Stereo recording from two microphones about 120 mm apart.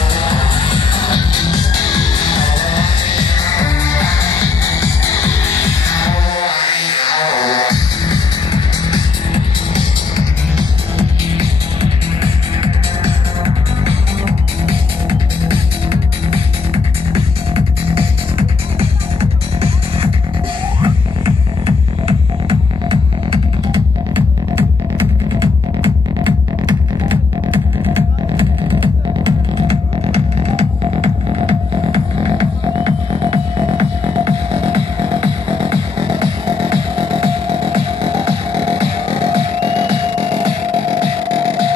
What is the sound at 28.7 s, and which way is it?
Music, 45° right (ahead or behind).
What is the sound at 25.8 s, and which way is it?
Music, 40° right (ahead or behind).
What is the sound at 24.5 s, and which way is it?
Music, 20° right (ahead or behind).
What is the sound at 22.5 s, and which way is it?
Music, 50° right (ahead or behind).